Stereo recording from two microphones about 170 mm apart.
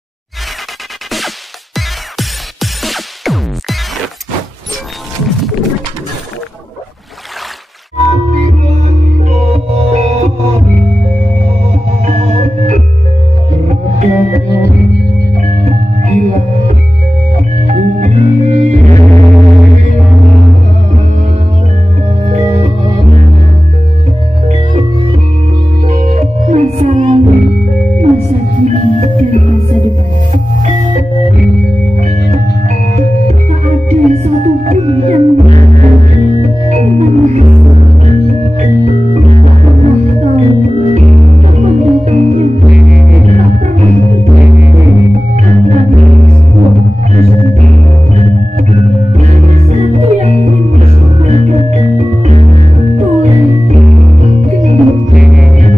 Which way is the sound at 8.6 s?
40° right (ahead or behind).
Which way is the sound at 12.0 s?
45° right (ahead or behind).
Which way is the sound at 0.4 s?
Centre (ahead or behind).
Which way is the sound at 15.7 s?
45° right (ahead or behind).